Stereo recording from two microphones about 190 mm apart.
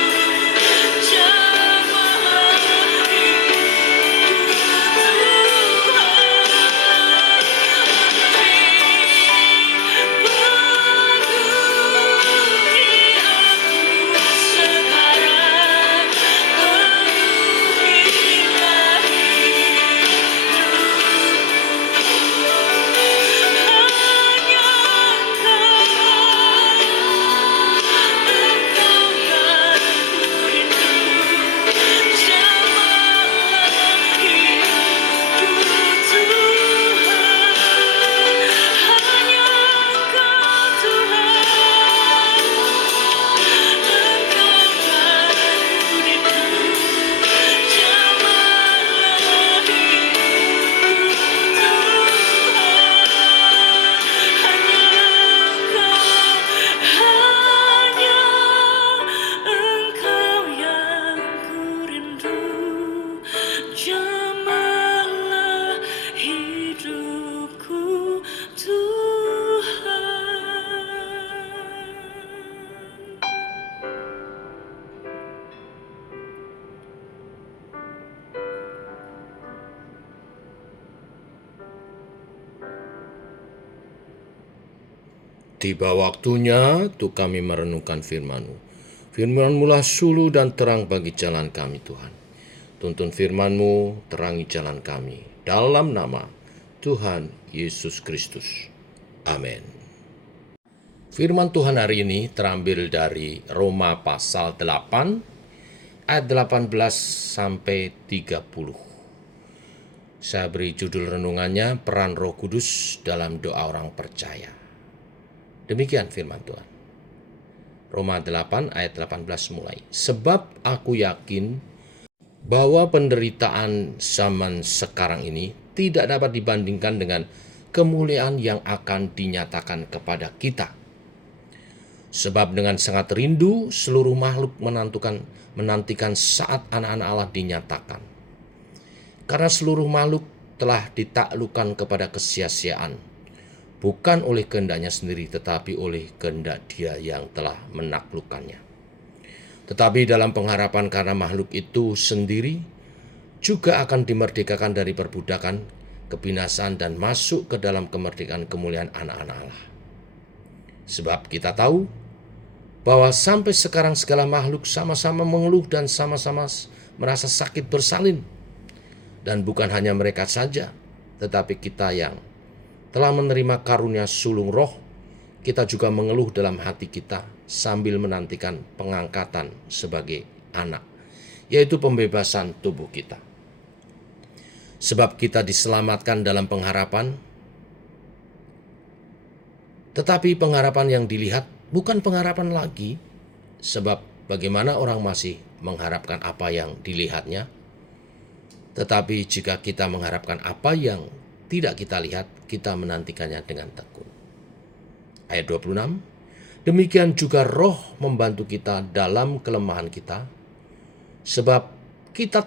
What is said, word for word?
Tiba waktunya untuk kami merenungkan firman-Mu. Firman-Mu lah suluh dan terang bagi jalan kami, Tuhan. Tuntun firman-Mu, terangi jalan kami. Dalam nama Tuhan Yesus Kristus. Amin. Firman Tuhan hari ini terambil dari Roma pasal delapan, ayat delapan belas sampai tiga puluh. Saya beri judul renungannya, Peran Roh Kudus dalam Doa Orang Percaya. Demikian firman Tuhan. Roma delapan ayat delapan belas mulai. Sebab aku yakin bahwa penderitaan zaman sekarang ini tidak dapat dibandingkan dengan kemuliaan yang akan dinyatakan kepada kita. Sebab dengan sangat rindu seluruh makhluk menantikan, menantikan saat anak-anak Allah dinyatakan. Karena seluruh makhluk telah ditaklukkan kepada kesia-siaan. Bukan oleh kehendaknya sendiri, tetapi oleh kehendak Dia yang telah menaklukkannya. Tetapi dalam pengharapan karena makhluk itu sendiri juga akan dimerdekakan dari perbudakan, kebinasaan, dan masuk ke dalam kemerdekaan kemuliaan anak-anak Allah. Sebab kita tahu bahwa sampai sekarang segala makhluk sama-sama mengeluh dan sama-sama merasa sakit bersalin. Dan bukan hanya mereka saja, tetapi kita yang telah menerima karunia sulung roh, kita juga mengeluh dalam hati kita sambil menantikan pengangkatan sebagai anak, yaitu pembebasan tubuh kita. Sebab kita diselamatkan dalam pengharapan, tetapi pengharapan yang dilihat bukan pengharapan lagi, sebab bagaimana orang masih mengharapkan apa yang dilihatnya? Tetapi jika kita mengharapkan apa yang tidak kita lihat, kita menantikannya dengan tekun. Ayat dua puluh enam, demikian juga Roh membantu kita dalam kelemahan kita, sebab kita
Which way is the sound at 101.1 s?
55° right (ahead or behind).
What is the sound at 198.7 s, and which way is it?
Speech, 55° right (ahead or behind).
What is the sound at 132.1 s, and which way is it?
Speech, 55° right (ahead or behind).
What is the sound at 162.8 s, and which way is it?
Speech, 55° right (ahead or behind).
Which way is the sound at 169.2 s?
55° right (ahead or behind).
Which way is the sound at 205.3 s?
55° right (ahead or behind).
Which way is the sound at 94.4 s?
55° right (ahead or behind).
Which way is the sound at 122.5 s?
55° right (ahead or behind).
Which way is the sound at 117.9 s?
55° right (ahead or behind).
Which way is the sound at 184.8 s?
55° right (ahead or behind).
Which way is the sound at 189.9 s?
55° right (ahead or behind).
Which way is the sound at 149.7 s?
55° right (ahead or behind).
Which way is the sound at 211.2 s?
55° right (ahead or behind).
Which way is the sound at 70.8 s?
35° left (ahead or behind).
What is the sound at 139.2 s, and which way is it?
Speech, 55° right (ahead or behind).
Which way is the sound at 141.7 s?
55° right (ahead or behind).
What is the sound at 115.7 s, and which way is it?
Speech, 55° right (ahead or behind).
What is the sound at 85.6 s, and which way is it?
A man's voice, 55° right (ahead or behind).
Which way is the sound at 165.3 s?
55° right (ahead or behind).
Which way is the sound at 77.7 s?
35° left (ahead or behind).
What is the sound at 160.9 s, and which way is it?
Speech, 55° right (ahead or behind).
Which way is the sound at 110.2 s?
55° right (ahead or behind).